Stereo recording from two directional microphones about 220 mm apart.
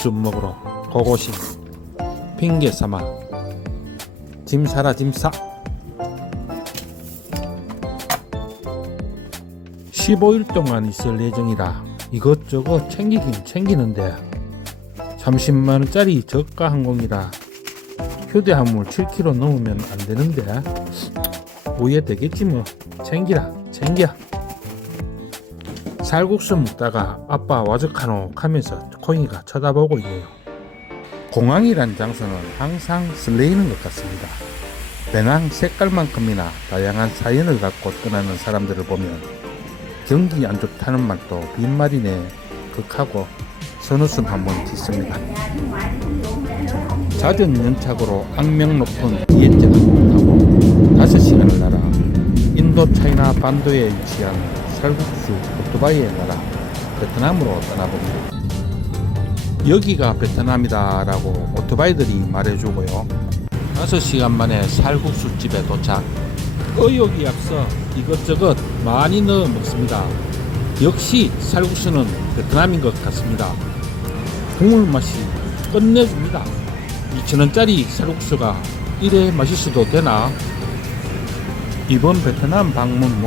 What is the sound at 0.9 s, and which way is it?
Speech, 25° left (ahead or behind).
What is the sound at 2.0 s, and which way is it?
Music, centre (ahead or behind).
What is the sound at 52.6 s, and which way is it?
Music, 15° left (ahead or behind).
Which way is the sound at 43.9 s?
10° left (ahead or behind).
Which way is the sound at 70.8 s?
25° left (ahead or behind).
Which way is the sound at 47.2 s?
15° left (ahead or behind).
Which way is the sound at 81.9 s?
25° left (ahead or behind).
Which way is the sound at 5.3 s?
Centre (ahead or behind).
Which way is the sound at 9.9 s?
20° left (ahead or behind).